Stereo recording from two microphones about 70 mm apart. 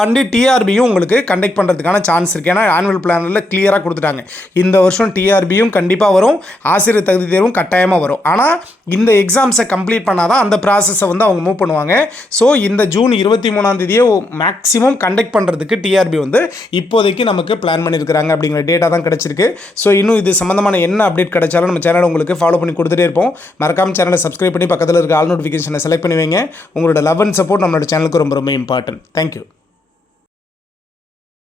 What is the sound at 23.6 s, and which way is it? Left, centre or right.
Speech, left.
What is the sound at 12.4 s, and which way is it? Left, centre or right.
A woman's voice, centre.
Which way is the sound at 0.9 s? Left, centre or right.
Centre.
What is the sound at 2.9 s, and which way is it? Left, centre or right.
A woman's voice, centre.